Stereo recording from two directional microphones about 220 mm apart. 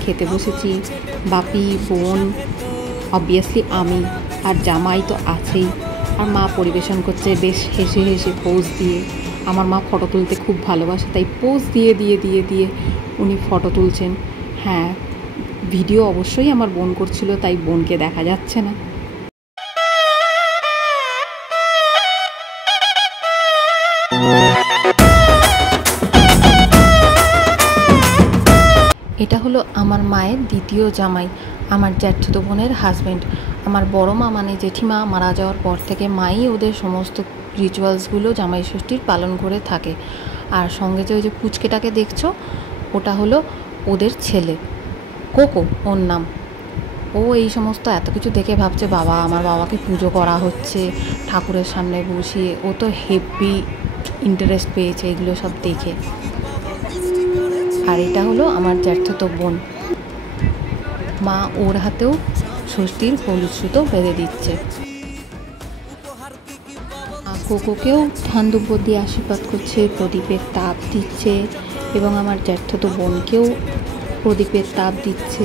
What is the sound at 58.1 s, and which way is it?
Music, 30° right (ahead or behind).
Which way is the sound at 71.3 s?
25° right (ahead or behind).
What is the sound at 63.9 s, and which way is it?
Music, 30° right (ahead or behind).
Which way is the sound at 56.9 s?
Centre (ahead or behind).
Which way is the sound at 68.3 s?
25° right (ahead or behind).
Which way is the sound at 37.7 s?
30° right (ahead or behind).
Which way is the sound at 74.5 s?
25° right (ahead or behind).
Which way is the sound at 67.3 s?
Centre (ahead or behind).